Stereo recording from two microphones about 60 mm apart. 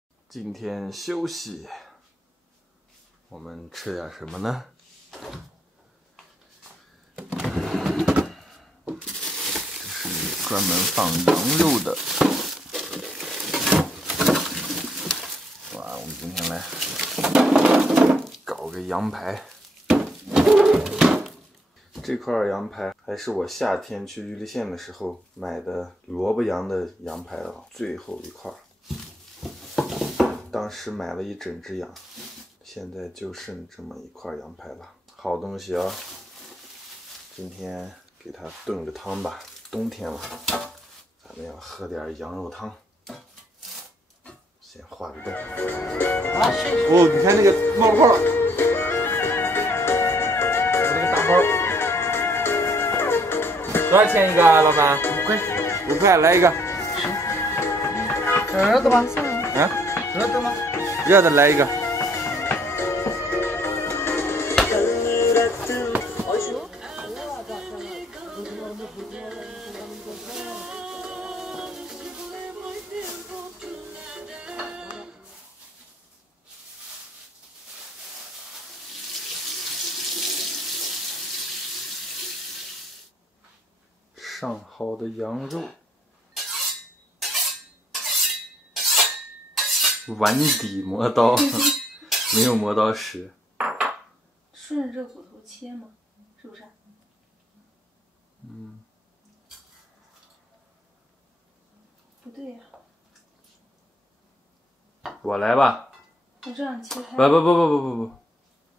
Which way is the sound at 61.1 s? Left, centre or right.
Right.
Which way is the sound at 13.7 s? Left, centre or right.
Centre.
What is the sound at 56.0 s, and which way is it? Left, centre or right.
Speech, right.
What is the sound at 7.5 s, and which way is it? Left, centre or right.
Vehicle, centre.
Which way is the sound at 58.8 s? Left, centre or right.
Left.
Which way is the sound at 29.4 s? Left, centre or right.
Centre.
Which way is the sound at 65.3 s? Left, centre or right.
Left.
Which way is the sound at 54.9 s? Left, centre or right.
Left.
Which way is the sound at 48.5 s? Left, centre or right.
Left.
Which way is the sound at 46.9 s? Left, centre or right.
Right.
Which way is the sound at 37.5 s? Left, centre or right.
Centre.